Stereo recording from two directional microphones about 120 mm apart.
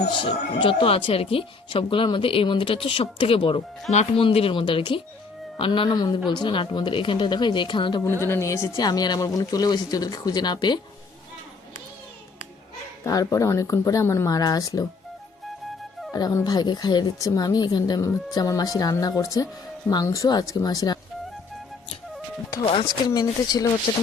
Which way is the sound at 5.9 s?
35° left (ahead or behind).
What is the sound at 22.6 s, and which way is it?
Speech, 55° left (ahead or behind).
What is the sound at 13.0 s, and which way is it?
Speech, 25° left (ahead or behind).